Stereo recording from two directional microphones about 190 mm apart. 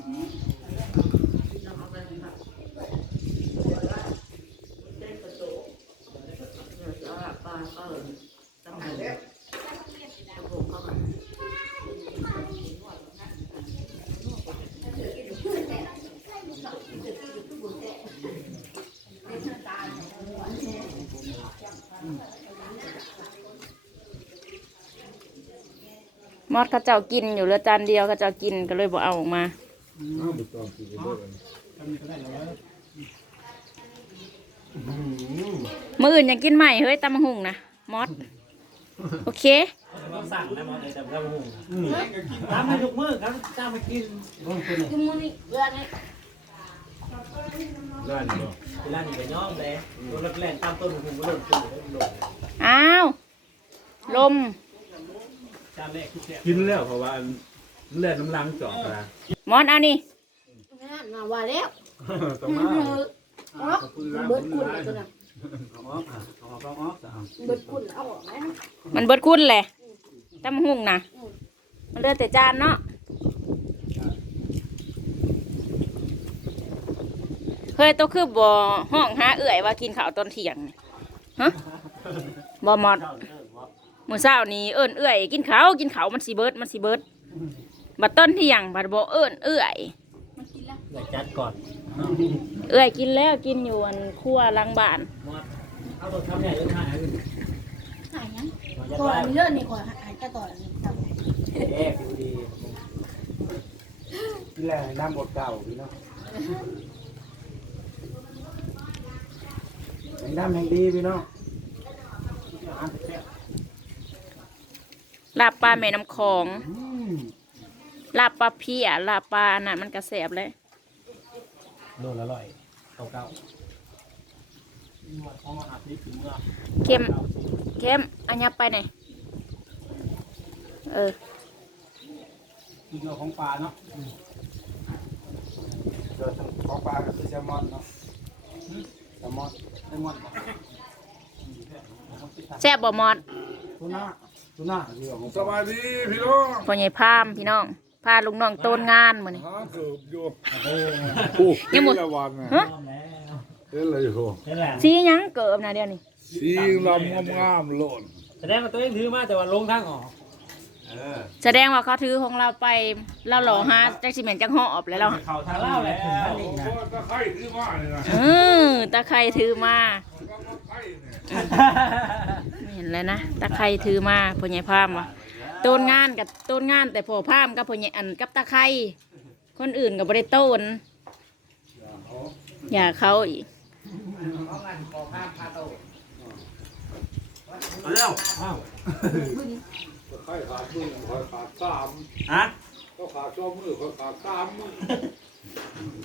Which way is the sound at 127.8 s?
15° left (ahead or behind).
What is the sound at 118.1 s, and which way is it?
A woman's voice, 5° left (ahead or behind).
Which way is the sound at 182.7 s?
20° left (ahead or behind).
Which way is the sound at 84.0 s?
5° left (ahead or behind).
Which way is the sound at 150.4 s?
35° right (ahead or behind).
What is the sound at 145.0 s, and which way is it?
Speech, 10° right (ahead or behind).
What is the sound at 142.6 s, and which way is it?
Speech, 5° left (ahead or behind).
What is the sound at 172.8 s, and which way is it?
Speech, centre (ahead or behind).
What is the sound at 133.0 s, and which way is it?
Speech, 20° right (ahead or behind).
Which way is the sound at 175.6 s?
15° left (ahead or behind).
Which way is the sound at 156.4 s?
40° right (ahead or behind).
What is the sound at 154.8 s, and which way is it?
A woman's voice, 10° right (ahead or behind).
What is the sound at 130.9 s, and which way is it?
Speech, 15° left (ahead or behind).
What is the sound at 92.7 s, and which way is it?
Speech, 10° left (ahead or behind).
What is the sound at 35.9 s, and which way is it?
A woman's voice, 20° right (ahead or behind).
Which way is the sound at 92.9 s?
25° left (ahead or behind).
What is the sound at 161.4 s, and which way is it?
Speech, centre (ahead or behind).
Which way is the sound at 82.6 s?
15° left (ahead or behind).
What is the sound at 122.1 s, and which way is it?
Speech, 10° left (ahead or behind).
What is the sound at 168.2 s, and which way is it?
Speech, 25° left (ahead or behind).